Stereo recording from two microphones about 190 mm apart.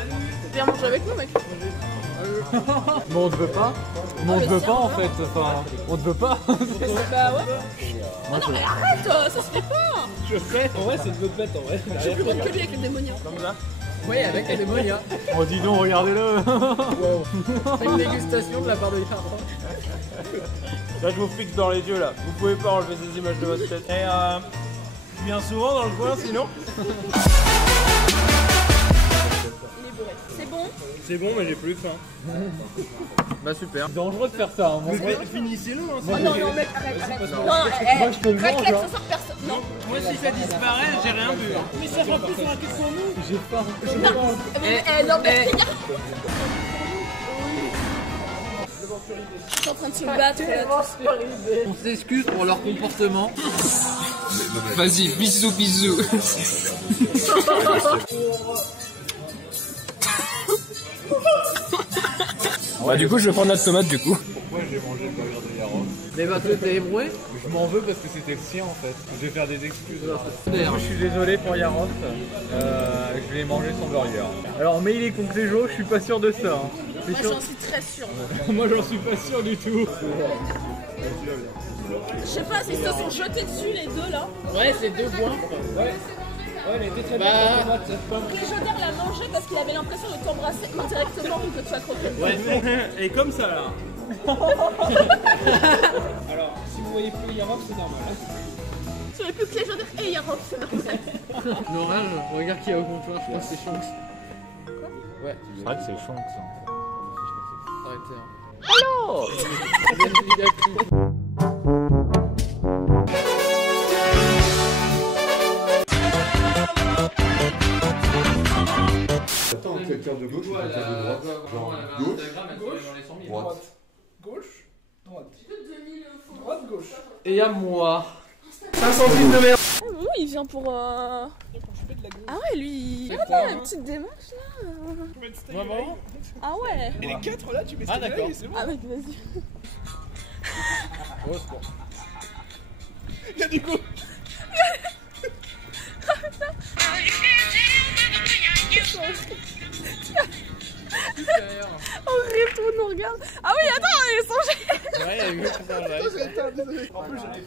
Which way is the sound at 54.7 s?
Centre (ahead or behind).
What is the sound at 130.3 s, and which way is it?
Speech, 35° right (ahead or behind).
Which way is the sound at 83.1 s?
25° left (ahead or behind).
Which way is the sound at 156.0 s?
60° right (ahead or behind).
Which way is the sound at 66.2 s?
10° left (ahead or behind).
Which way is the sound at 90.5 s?
25° left (ahead or behind).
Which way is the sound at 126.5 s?
5° left (ahead or behind).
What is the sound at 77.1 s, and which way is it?
Speech, 45° left (ahead or behind).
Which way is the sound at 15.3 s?
20° right (ahead or behind).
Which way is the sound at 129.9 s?
25° right (ahead or behind).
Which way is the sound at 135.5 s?
45° left (ahead or behind).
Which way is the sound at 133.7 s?
15° right (ahead or behind).